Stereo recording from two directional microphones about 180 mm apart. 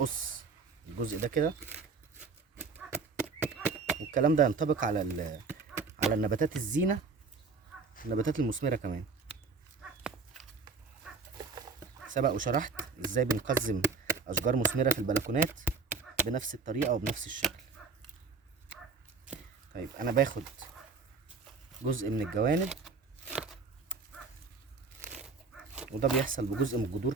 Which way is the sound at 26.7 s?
70° right (ahead or behind).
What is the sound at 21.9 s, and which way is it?
Speech, 50° right (ahead or behind).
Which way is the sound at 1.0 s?
50° right (ahead or behind).